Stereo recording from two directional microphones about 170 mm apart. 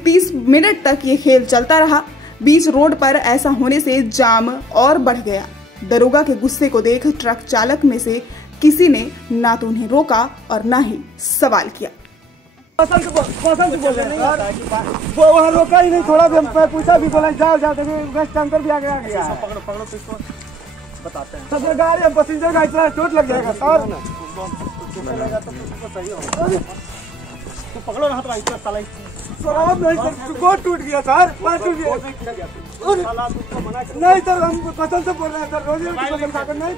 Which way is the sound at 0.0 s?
20° left (ahead or behind).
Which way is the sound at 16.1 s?
10° right (ahead or behind).